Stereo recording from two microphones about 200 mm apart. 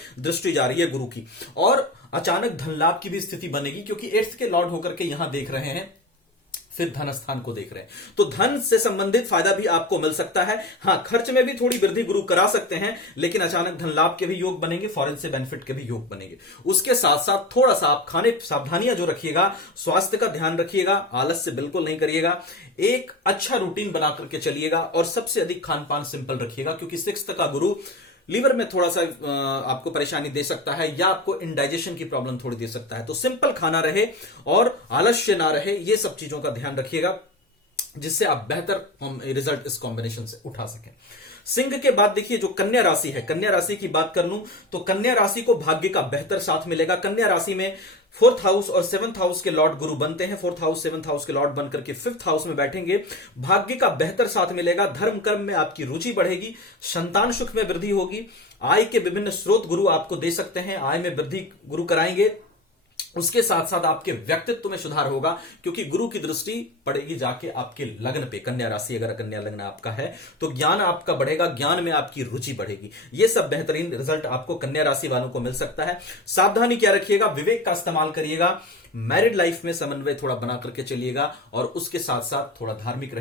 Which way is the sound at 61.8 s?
50° left (ahead or behind).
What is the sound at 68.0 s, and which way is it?
Speech, 55° left (ahead or behind).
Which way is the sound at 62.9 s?
55° left (ahead or behind).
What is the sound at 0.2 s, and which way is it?
Speech, 55° left (ahead or behind).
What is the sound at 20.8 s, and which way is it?
Speech, 55° left (ahead or behind).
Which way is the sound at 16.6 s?
55° left (ahead or behind).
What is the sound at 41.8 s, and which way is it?
Speech, 55° left (ahead or behind).